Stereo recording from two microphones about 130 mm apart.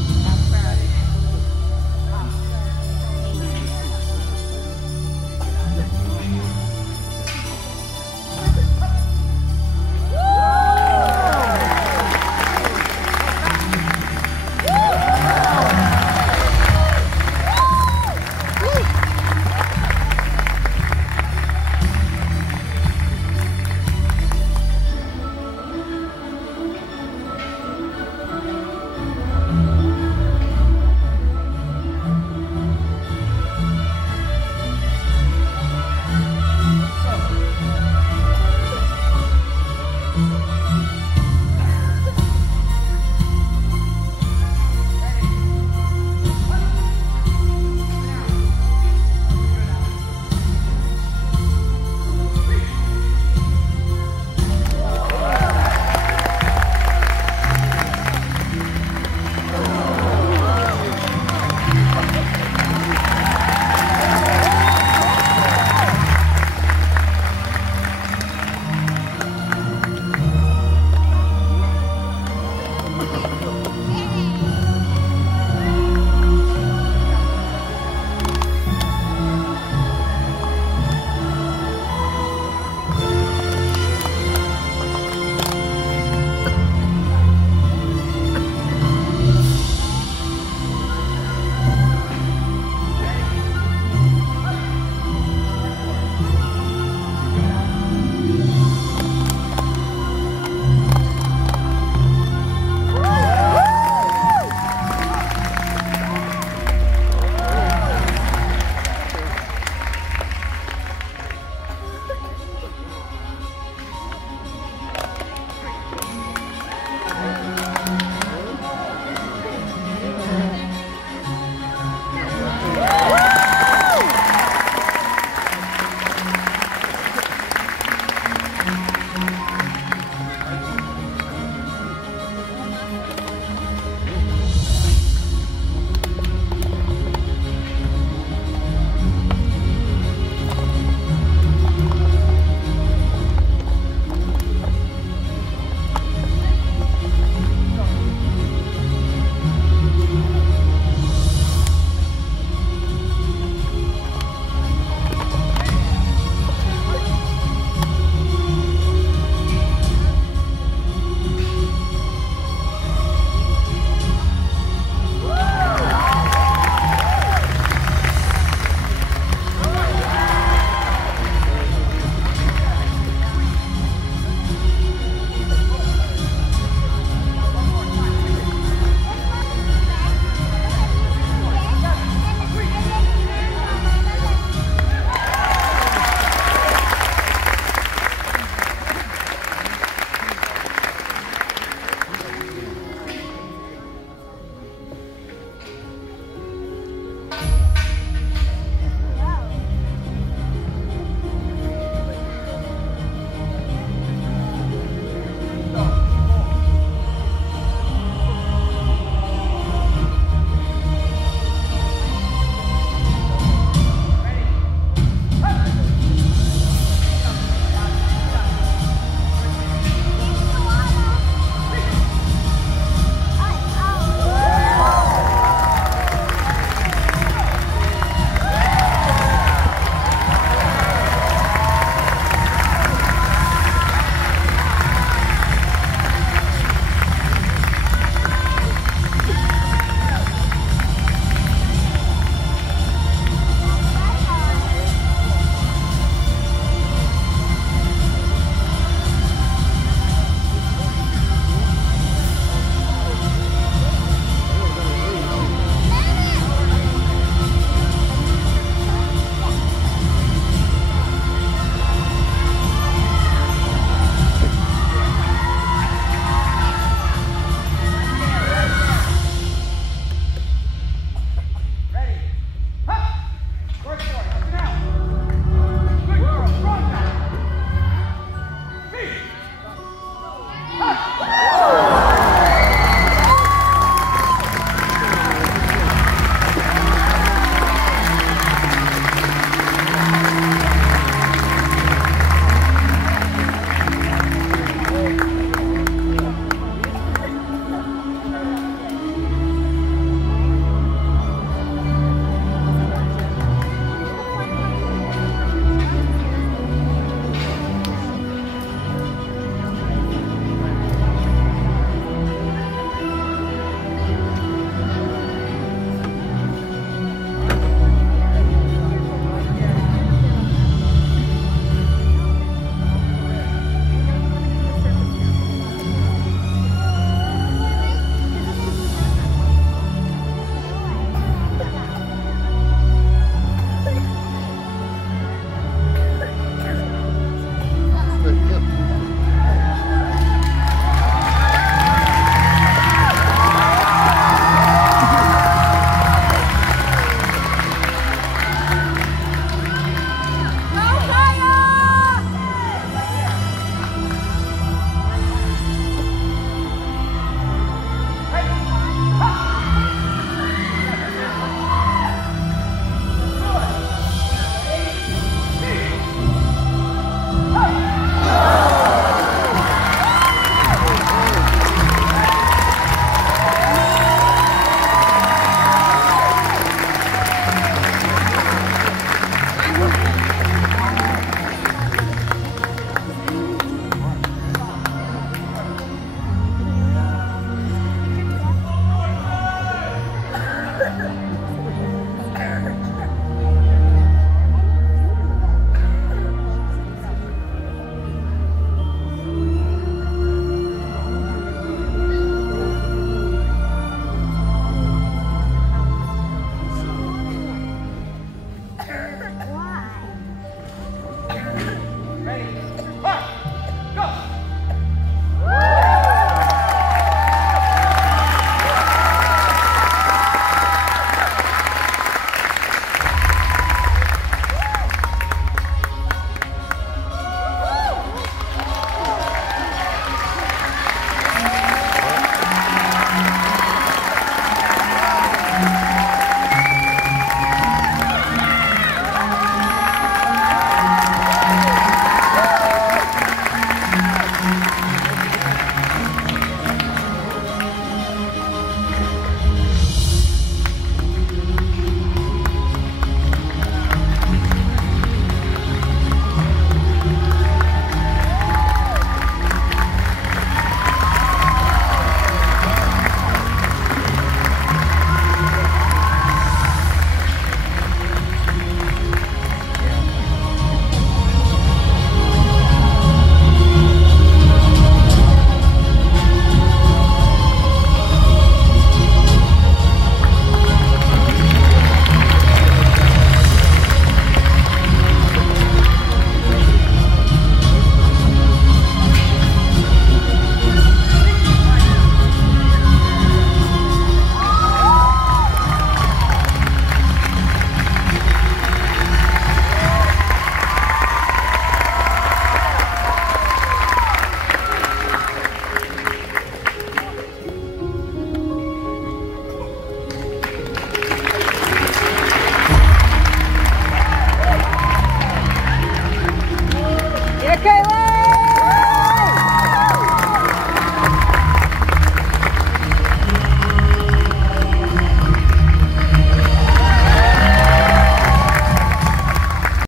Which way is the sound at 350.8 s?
35° right (ahead or behind).